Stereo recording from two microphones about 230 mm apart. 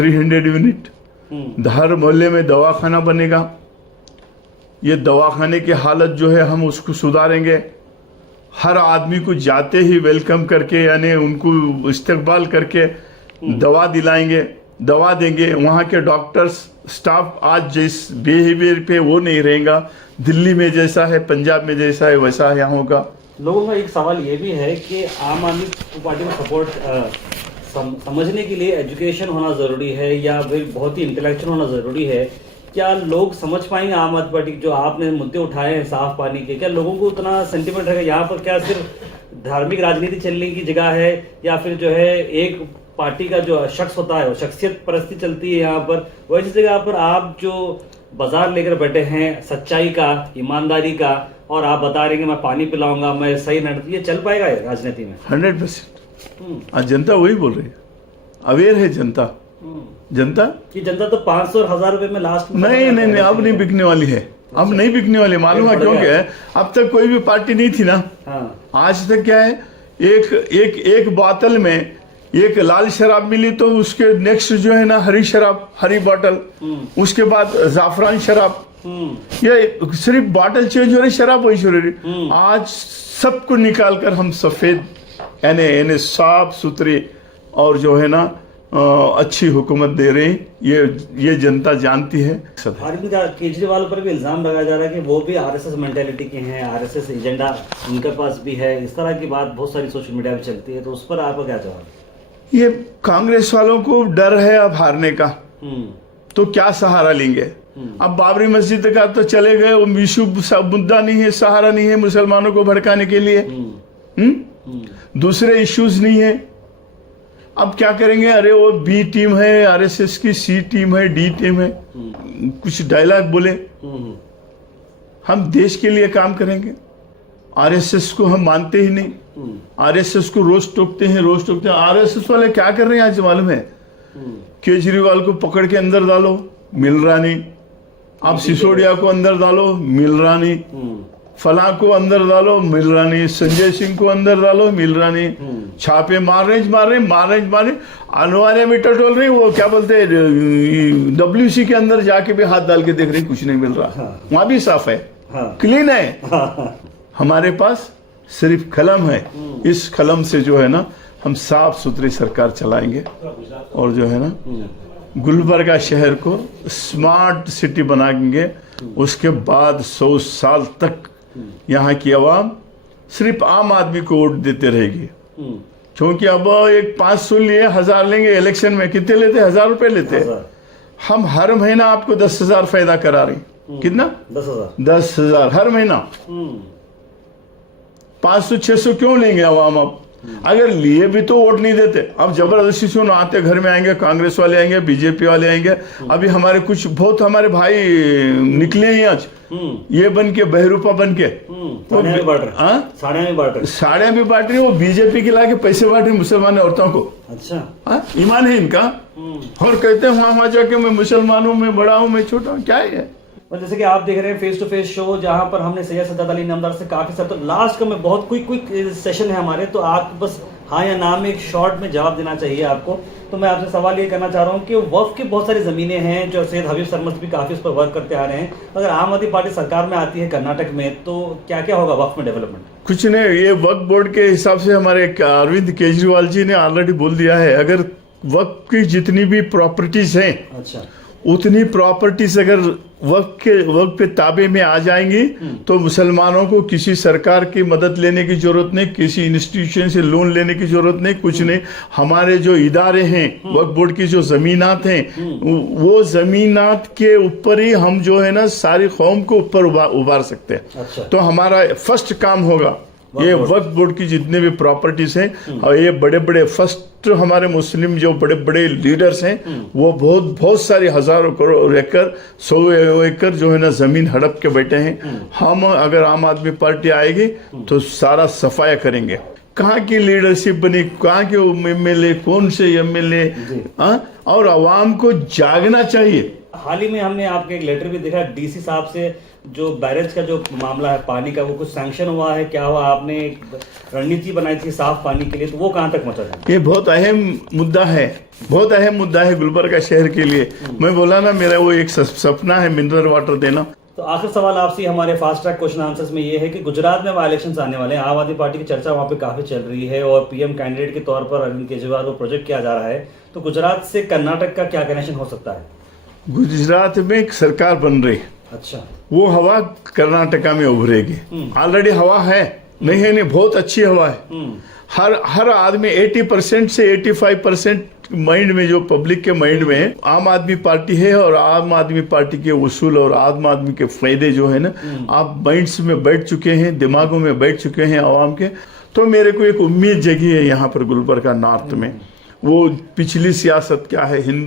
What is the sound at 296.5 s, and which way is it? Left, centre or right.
A man's voice, left.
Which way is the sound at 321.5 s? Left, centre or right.
Left.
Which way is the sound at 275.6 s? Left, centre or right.
Left.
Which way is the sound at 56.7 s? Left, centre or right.
Left.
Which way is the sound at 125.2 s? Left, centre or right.
Left.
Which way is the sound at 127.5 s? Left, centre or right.
Left.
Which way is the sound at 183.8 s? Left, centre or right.
Left.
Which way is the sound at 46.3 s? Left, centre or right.
Centre.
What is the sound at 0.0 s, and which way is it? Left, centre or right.
A man's voice, left.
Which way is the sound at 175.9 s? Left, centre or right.
Left.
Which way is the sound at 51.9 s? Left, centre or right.
Centre.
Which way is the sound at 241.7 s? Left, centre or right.
Left.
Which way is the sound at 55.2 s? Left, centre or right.
Left.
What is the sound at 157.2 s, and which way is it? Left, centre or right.
A man's voice, left.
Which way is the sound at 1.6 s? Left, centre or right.
Left.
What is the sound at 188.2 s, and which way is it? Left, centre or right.
A man's voice, left.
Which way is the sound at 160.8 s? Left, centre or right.
Left.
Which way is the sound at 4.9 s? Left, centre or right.
Left.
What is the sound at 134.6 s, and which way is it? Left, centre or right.
Speech, left.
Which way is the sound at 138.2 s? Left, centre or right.
Left.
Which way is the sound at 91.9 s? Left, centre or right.
Left.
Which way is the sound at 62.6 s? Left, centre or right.
Left.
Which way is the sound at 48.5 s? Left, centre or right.
Centre.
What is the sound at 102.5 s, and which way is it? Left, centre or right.
A man's voice, left.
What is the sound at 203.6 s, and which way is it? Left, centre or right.
A man's voice, left.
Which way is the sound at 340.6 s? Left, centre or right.
Left.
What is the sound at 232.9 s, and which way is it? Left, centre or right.
A man's voice, left.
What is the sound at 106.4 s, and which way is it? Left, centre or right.
A man's voice, left.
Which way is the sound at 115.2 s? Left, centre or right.
Left.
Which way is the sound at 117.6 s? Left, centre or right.
Left.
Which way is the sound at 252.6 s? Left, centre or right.
Left.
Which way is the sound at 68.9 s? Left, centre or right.
Left.